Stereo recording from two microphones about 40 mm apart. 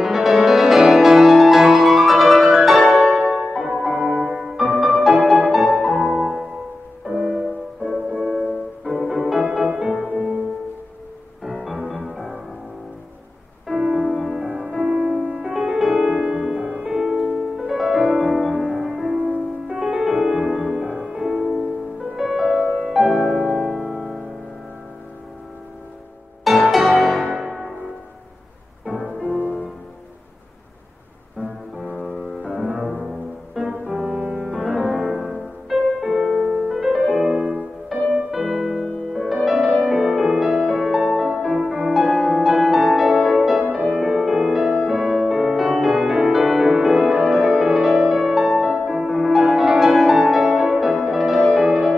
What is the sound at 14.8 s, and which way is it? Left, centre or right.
Music, right.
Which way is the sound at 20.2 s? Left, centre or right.
Right.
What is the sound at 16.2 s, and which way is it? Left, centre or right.
Music, right.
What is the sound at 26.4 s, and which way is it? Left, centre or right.
Music, centre.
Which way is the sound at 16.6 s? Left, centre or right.
Right.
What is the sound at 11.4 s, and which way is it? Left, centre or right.
Music, centre.